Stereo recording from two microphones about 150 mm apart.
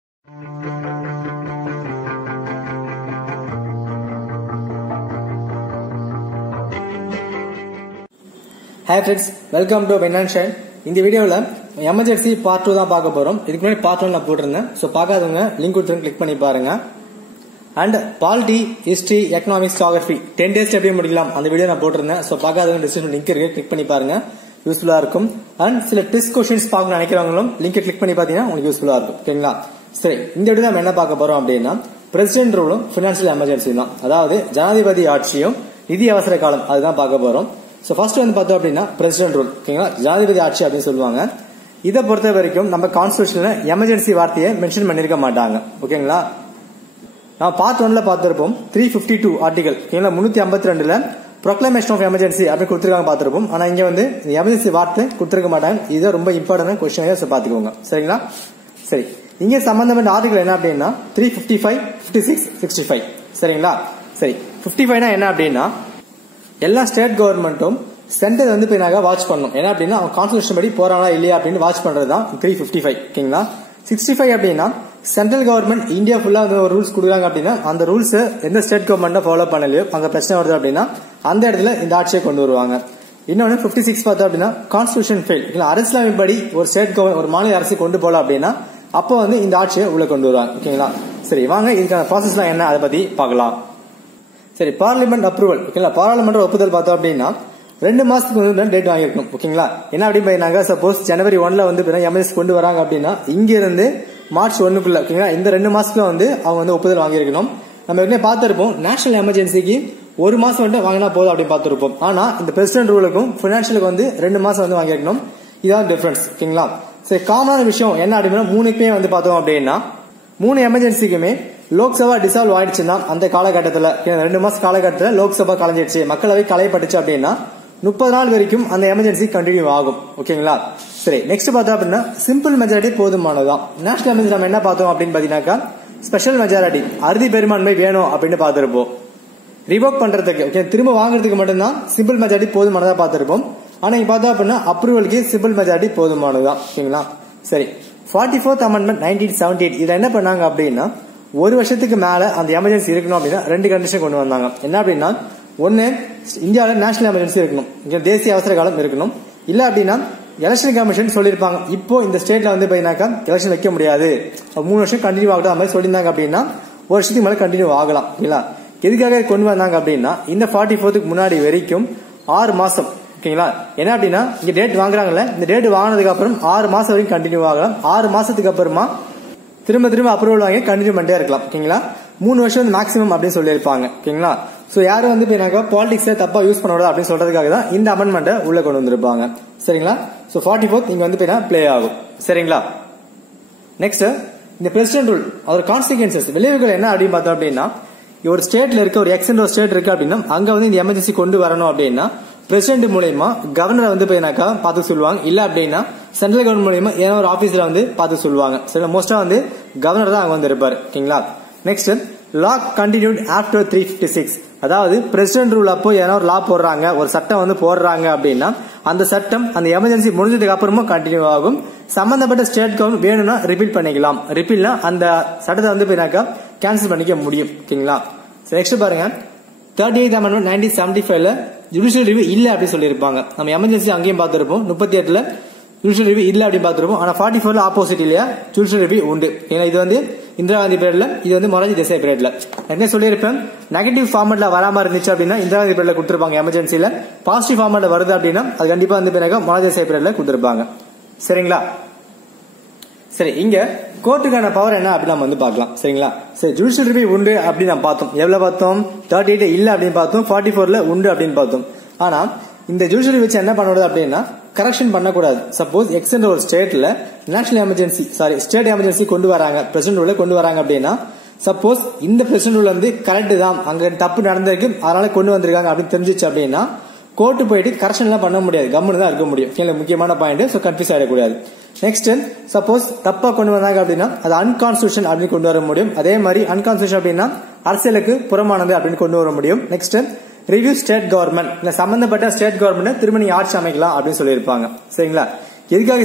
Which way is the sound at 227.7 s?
25° right (ahead or behind).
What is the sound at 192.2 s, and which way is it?
A man's voice, centre (ahead or behind).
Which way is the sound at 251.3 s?
15° right (ahead or behind).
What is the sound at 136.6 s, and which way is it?
A man's voice, 20° right (ahead or behind).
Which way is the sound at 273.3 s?
30° right (ahead or behind).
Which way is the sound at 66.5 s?
15° right (ahead or behind).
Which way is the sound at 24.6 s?
20° right (ahead or behind).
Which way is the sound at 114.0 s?
20° right (ahead or behind).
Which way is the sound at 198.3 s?
25° right (ahead or behind).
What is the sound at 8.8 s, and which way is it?
A woman's voice, 30° right (ahead or behind).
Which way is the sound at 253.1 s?
5° right (ahead or behind).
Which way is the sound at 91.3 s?
20° right (ahead or behind).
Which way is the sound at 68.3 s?
25° right (ahead or behind).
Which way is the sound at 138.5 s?
5° right (ahead or behind).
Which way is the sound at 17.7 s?
15° right (ahead or behind).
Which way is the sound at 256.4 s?
25° right (ahead or behind).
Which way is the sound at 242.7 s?
25° right (ahead or behind).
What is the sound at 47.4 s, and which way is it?
A man's voice, 20° right (ahead or behind).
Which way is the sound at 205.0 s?
30° right (ahead or behind).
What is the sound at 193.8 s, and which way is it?
Speech, 10° right (ahead or behind).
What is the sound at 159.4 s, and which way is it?
Speech, 25° right (ahead or behind).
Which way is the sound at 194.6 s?
35° right (ahead or behind).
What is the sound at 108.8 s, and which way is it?
A man's voice, 45° right (ahead or behind).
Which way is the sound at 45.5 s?
20° right (ahead or behind).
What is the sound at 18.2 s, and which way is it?
A woman's voice, 30° right (ahead or behind).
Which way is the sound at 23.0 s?
40° right (ahead or behind).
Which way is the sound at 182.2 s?
20° right (ahead or behind).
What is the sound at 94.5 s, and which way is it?
A man's voice, 15° right (ahead or behind).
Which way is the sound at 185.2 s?
35° right (ahead or behind).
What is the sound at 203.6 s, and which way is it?
Speech, 20° right (ahead or behind).